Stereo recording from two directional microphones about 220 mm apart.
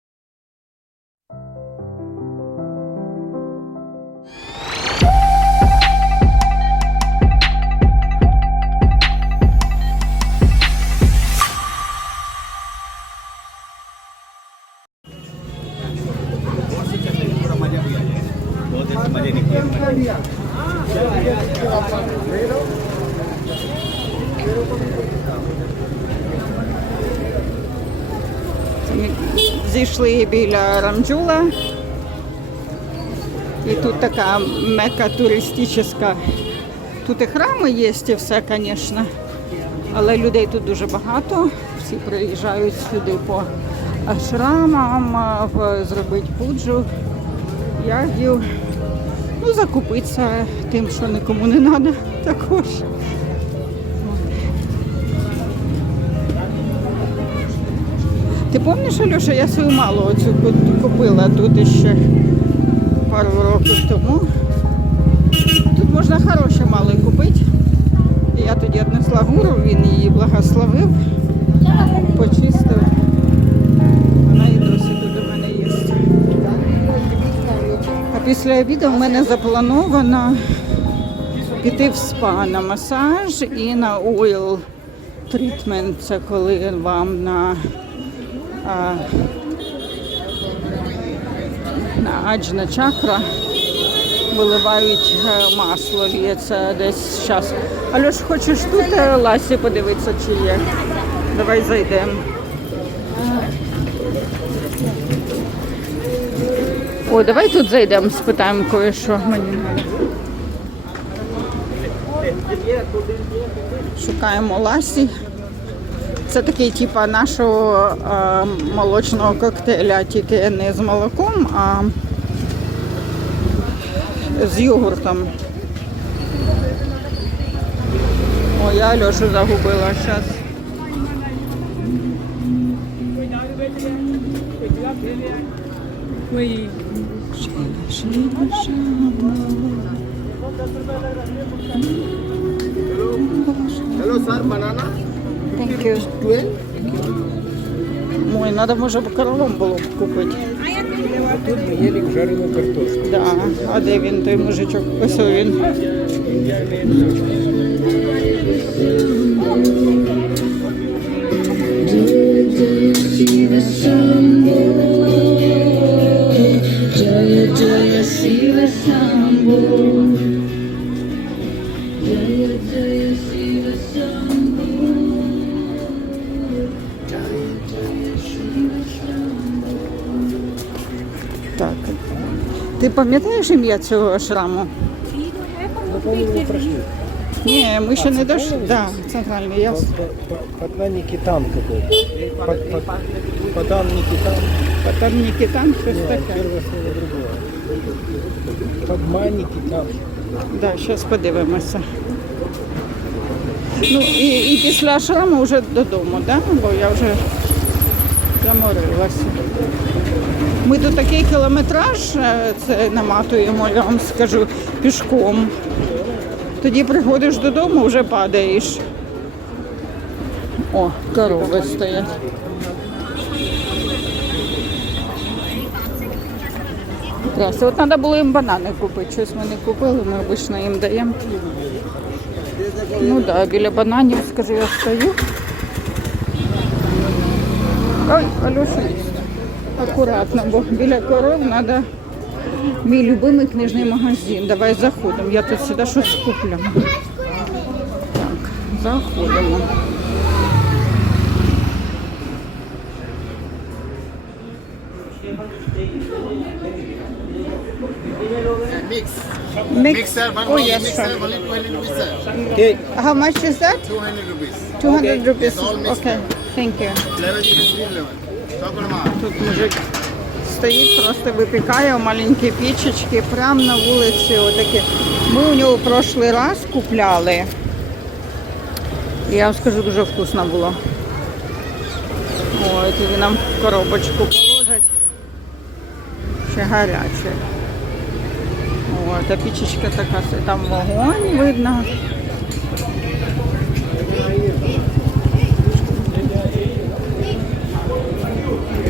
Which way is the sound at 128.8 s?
15° right (ahead or behind).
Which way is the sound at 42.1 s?
20° right (ahead or behind).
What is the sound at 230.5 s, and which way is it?
Speech, 10° right (ahead or behind).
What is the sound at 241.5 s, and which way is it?
Speech, 40° right (ahead or behind).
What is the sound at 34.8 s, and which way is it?
Speech, 30° right (ahead or behind).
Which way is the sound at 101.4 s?
10° right (ahead or behind).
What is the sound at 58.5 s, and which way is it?
Speech, 25° right (ahead or behind).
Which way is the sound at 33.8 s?
15° right (ahead or behind).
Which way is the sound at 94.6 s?
20° right (ahead or behind).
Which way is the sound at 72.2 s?
20° right (ahead or behind).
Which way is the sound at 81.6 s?
20° right (ahead or behind).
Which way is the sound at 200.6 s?
35° right (ahead or behind).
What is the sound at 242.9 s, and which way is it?
Speech, 40° right (ahead or behind).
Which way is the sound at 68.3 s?
25° right (ahead or behind).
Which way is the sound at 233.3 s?
Centre (ahead or behind).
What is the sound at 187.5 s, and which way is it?
Speech, 25° right (ahead or behind).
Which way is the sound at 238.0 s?
10° left (ahead or behind).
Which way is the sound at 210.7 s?
30° right (ahead or behind).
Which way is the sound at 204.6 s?
20° right (ahead or behind).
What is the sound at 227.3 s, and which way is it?
Speech, 15° right (ahead or behind).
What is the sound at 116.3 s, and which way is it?
Speech, 25° right (ahead or behind).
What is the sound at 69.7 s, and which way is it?
Speech, 35° right (ahead or behind).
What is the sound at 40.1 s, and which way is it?
A woman's voice, 35° right (ahead or behind).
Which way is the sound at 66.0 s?
20° right (ahead or behind).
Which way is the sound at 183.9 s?
20° right (ahead or behind).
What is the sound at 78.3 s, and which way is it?
A woman's voice, 20° right (ahead or behind).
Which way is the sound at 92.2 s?
25° right (ahead or behind).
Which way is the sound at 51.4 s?
35° right (ahead or behind).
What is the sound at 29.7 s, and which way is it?
Speech, 30° right (ahead or behind).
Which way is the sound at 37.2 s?
50° right (ahead or behind).